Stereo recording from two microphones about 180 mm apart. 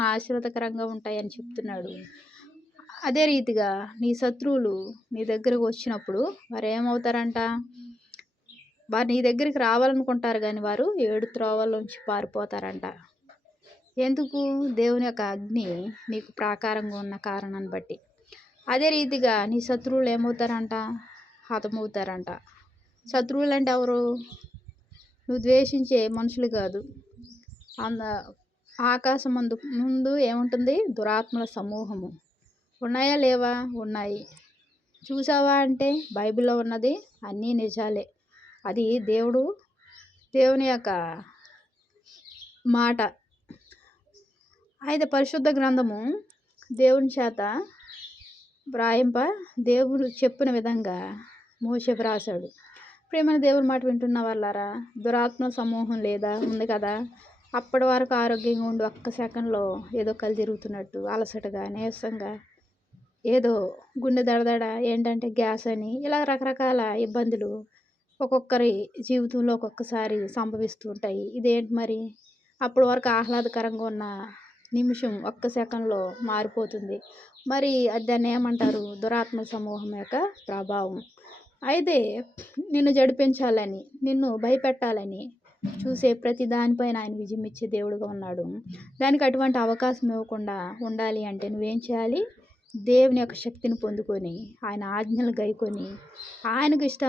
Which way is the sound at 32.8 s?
5° left (ahead or behind).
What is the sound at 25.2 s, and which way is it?
A woman's voice, 5° left (ahead or behind).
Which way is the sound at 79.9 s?
15° left (ahead or behind).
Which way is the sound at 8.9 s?
5° left (ahead or behind).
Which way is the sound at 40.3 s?
5° left (ahead or behind).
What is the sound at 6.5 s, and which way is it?
A woman's voice, 5° left (ahead or behind).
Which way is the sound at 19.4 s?
5° left (ahead or behind).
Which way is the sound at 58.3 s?
10° left (ahead or behind).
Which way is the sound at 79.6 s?
25° left (ahead or behind).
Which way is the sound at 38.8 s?
10° left (ahead or behind).